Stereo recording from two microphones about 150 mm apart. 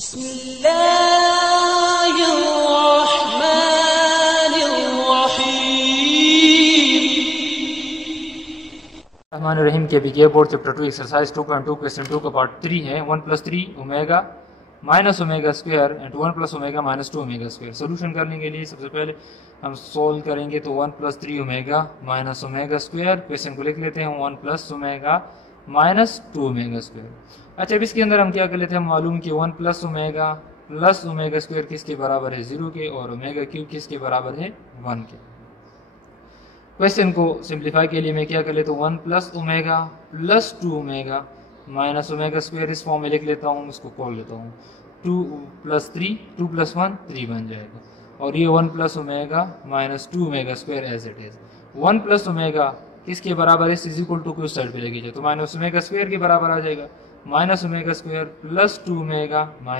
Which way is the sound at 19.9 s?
50° left (ahead or behind).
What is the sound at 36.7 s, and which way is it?
A man's voice, 55° left (ahead or behind).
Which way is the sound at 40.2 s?
50° left (ahead or behind).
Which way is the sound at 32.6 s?
50° left (ahead or behind).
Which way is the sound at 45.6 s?
40° left (ahead or behind).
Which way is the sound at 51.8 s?
50° left (ahead or behind).